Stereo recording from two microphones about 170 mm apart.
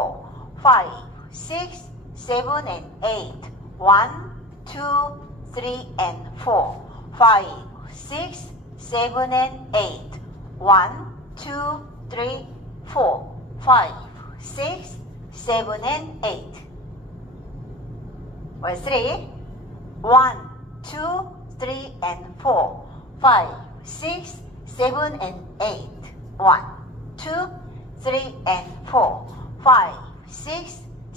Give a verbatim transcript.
four, five, six, seven, and eight. one, two, three, and four. five, six, seven, and eight. one, two, three, four. five, six, seven, and eight. Or three. one, two, three, and four. five, six, seven, and eight. one, two, three, and four. five, six,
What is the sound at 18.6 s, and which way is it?
A woman's voice, 25° left (ahead or behind).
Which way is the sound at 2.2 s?
25° left (ahead or behind).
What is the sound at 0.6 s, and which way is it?
A woman's voice, 25° left (ahead or behind).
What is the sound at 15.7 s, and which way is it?
A woman's voice, 25° left (ahead or behind).